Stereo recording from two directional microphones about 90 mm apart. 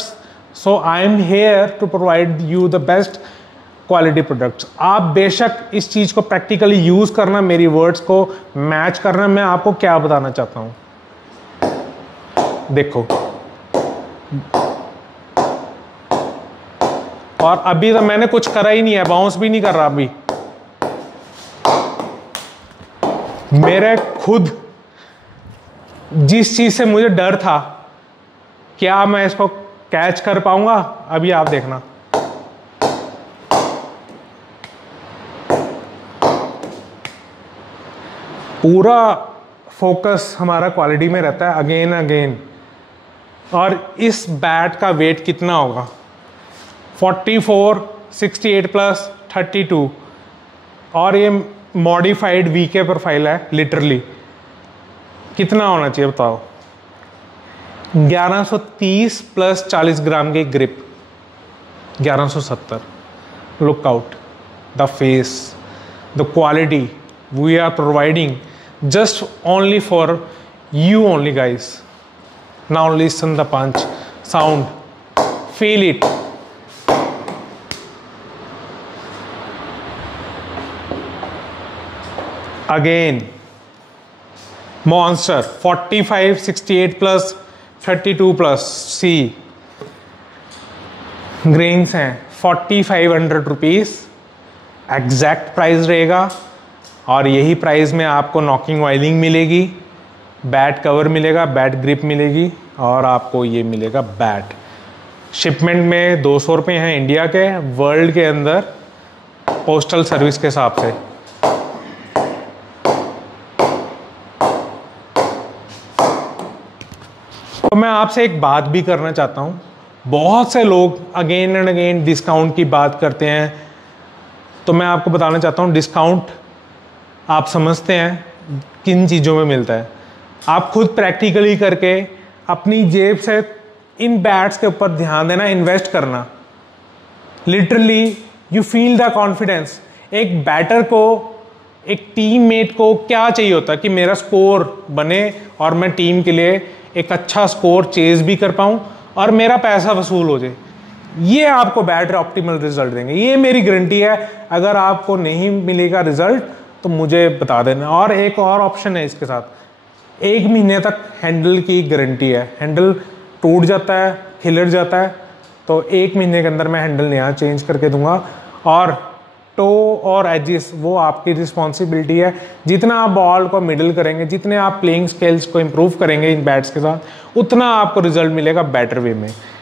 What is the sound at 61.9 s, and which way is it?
A man's voice, centre (ahead or behind).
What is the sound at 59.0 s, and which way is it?
A man's voice, 5° right (ahead or behind).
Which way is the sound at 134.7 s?
30° left (ahead or behind).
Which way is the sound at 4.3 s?
Centre (ahead or behind).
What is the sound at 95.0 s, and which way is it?
A man's voice, 5° left (ahead or behind).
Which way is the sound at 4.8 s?
15° right (ahead or behind).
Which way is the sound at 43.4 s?
15° right (ahead or behind).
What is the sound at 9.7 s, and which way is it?
Speech, 5° right (ahead or behind).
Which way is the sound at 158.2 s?
40° right (ahead or behind).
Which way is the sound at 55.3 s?
20° right (ahead or behind).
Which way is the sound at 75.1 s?
Centre (ahead or behind).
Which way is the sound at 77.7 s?
25° right (ahead or behind).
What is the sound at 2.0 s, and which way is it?
Speech, 15° right (ahead or behind).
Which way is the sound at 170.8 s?
35° left (ahead or behind).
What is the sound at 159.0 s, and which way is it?
A man's voice, 25° left (ahead or behind).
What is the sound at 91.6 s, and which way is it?
Speech, 15° left (ahead or behind).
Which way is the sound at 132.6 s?
30° right (ahead or behind).